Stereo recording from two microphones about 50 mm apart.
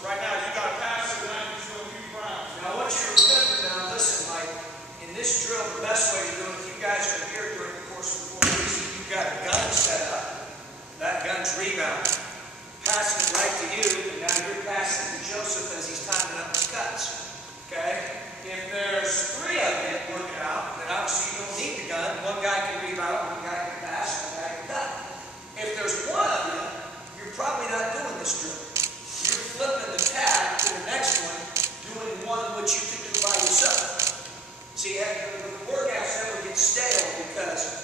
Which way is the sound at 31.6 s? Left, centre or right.
Right.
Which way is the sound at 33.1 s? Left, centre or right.
Right.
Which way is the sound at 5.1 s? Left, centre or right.
Centre.